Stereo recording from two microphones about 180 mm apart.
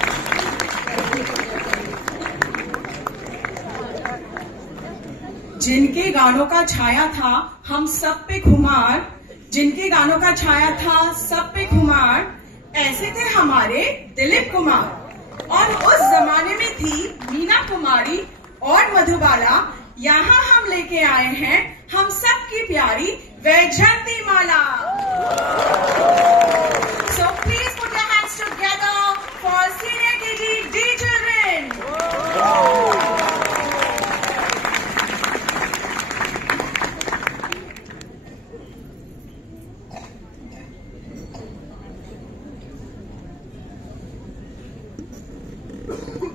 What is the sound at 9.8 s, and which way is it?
Music, 50° left (ahead or behind).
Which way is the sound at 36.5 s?
5° left (ahead or behind).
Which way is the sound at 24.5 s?
Centre (ahead or behind).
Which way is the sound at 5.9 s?
45° left (ahead or behind).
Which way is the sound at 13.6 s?
50° left (ahead or behind).